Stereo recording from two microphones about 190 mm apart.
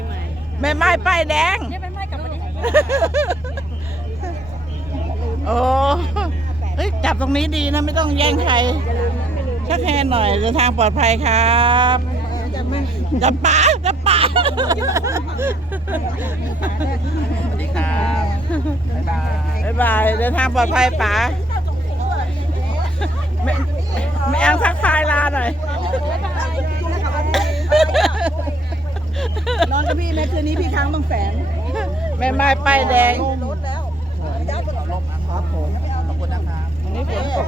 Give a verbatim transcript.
แม่ไม้ป้ายแดงแม่ไม้กลับมาดิโอ้เฮ้ยจับตรงนี้ดีนะไม่ต้องแย่งใครชักแฮนหน่อยเดินทางปลอดภัยครับจับป๋าจับป๋าสวัสดีครับบ๊ายบายเดินทางปลอดภัยป๋าแม่แองทักทายลาหน่อยนอนกับพี่แม่คืนนี้พี่ค้างบางแสนแม่ไม้ป้ายแดงครับผมขอบคุณนะครับ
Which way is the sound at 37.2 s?
25° left (ahead or behind).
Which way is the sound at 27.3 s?
Centre (ahead or behind).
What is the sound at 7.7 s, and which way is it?
Speech, 15° right (ahead or behind).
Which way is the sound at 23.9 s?
5° left (ahead or behind).